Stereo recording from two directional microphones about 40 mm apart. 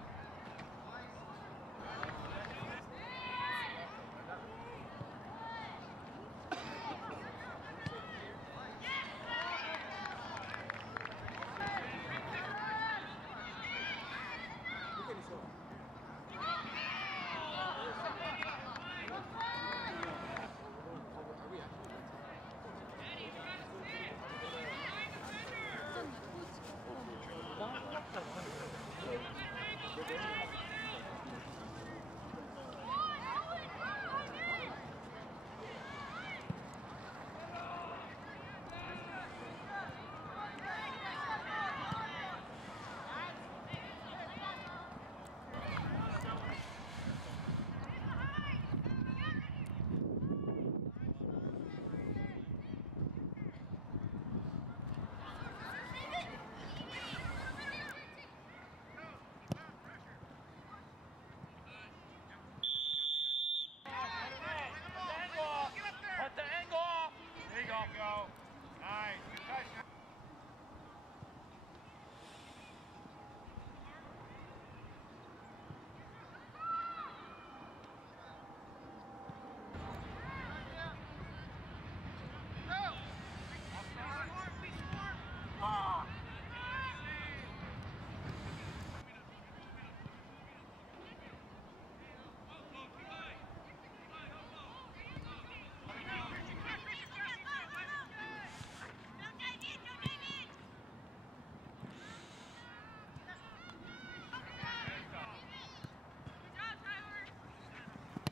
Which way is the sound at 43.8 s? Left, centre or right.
Left.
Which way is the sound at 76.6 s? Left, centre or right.
Centre.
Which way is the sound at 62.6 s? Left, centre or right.
Right.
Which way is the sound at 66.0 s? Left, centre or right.
Centre.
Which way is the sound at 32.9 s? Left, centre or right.
Right.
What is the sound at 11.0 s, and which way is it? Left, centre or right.
Run, left.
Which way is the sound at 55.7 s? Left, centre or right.
Centre.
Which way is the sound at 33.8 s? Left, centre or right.
Right.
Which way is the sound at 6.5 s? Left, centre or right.
Right.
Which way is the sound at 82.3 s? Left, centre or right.
Right.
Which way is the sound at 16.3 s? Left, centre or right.
Left.